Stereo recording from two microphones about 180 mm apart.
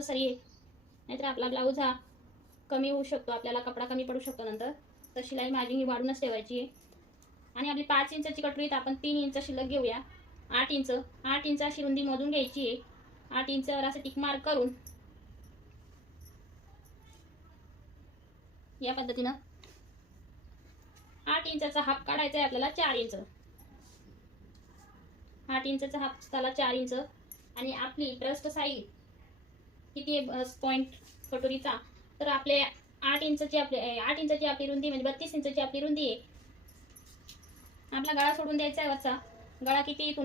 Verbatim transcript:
सरी आहे, नाहीतर आपला ब्लाऊज हा कमी होऊ शकतो, आपल्याला कपडा कमी पडू शकतो नंतर. तर शिलाई मार्जिन ही वाढूनच ठेवायची आहे. आणि आपली पाच इंचची कटोरीत आपण तीन इंच शिल्लक घेऊया. आठ इंच आठ इंच अशी रुंदी मोजून घ्यायची आहे. आठ इंचवर असं टिक मार्क करून या पद्धतीनं आठ इंचाचा हाफ काढायचा आहे आपल्याला चार इंच. आठ इंचाचा हाफ झाला चार इंच. आणि आपली ब्रस्ट साईज किती आहे पॉइंट कटोरीचा, तर आपले आठ इंचची आपली आठ इंचची आपली रुंदी म्हणजे बत्तीस इंचची आपली रुंदी आहे. आपला गळा सोडून द्यायचा आहे वरचा. गळा किती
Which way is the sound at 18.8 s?
35° left (ahead or behind).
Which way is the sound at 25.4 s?
35° left (ahead or behind).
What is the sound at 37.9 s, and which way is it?
A woman's voice, 35° left (ahead or behind).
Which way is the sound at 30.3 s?
35° left (ahead or behind).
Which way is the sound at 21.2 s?
35° left (ahead or behind).